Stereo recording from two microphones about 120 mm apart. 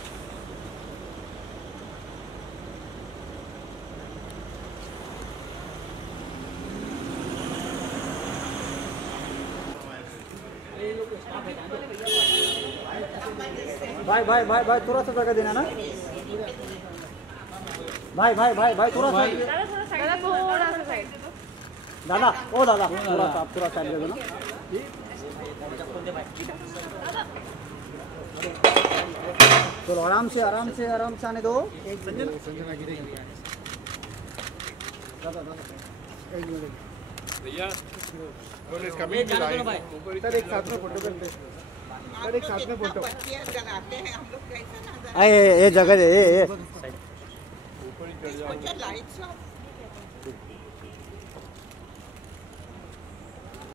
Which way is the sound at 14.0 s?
40° left (ahead or behind).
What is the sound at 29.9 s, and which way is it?
A man's voice, 45° left (ahead or behind).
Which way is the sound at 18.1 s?
40° left (ahead or behind).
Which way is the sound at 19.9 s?
35° right (ahead or behind).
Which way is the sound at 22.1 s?
40° left (ahead or behind).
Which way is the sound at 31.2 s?
5° right (ahead or behind).